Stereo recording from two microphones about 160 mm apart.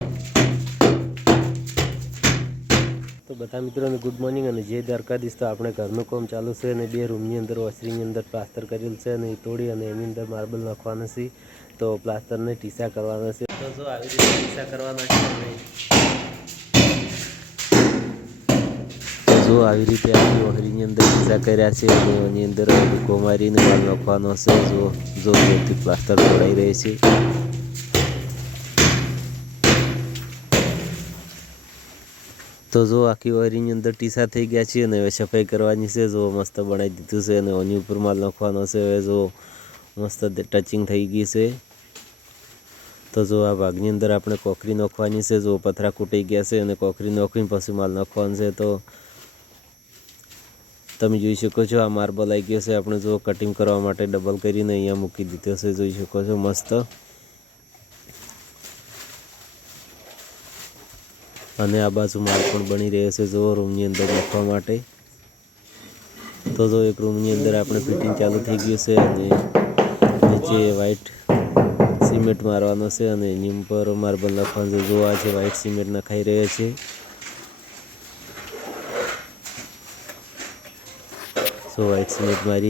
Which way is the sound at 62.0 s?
50° left (ahead or behind).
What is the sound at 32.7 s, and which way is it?
Speech, 70° left (ahead or behind).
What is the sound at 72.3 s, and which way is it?
Speech, 40° left (ahead or behind).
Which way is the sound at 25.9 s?
75° left (ahead or behind).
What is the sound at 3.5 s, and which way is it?
Speech, 15° right (ahead or behind).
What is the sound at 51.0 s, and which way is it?
Speech, 40° left (ahead or behind).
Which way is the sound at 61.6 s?
45° left (ahead or behind).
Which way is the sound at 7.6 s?
25° right (ahead or behind).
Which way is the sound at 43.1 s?
50° left (ahead or behind).